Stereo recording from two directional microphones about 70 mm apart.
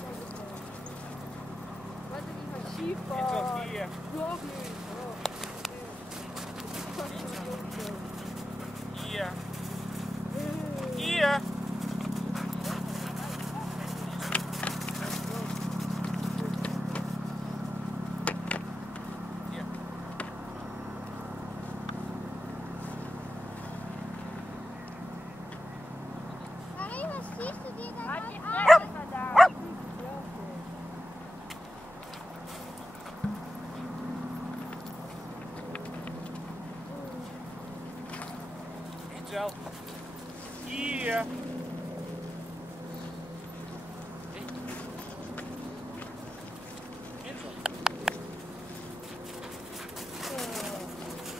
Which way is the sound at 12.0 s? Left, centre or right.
Centre.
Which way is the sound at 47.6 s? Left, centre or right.
Centre.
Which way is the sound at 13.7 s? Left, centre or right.
Centre.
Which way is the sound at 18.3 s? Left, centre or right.
Centre.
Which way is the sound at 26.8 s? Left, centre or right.
Left.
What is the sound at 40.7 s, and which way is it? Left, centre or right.
Speech, centre.